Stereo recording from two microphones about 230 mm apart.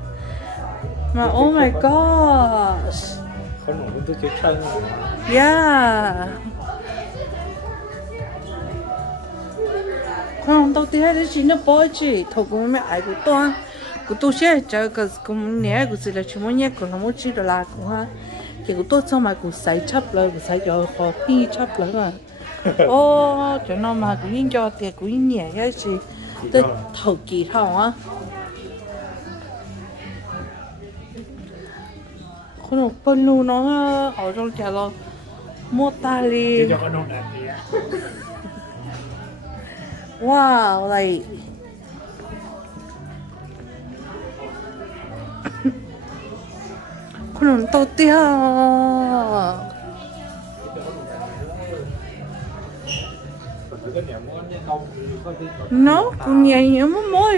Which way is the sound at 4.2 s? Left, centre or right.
Left.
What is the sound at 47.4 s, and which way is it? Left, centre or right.
Speech, centre.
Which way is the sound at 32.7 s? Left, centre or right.
Centre.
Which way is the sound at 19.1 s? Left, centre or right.
Centre.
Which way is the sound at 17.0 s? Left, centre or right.
Centre.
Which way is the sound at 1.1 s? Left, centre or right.
Centre.